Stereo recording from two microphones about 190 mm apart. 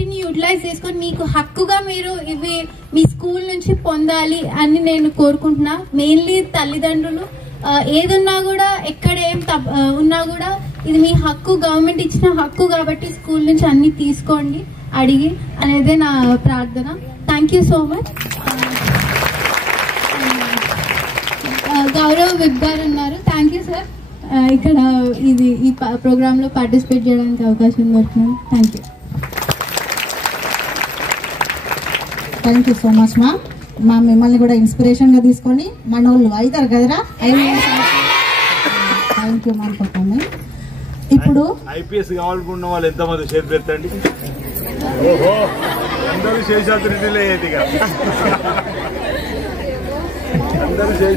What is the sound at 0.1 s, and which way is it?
A woman's voice, 25° left (ahead or behind).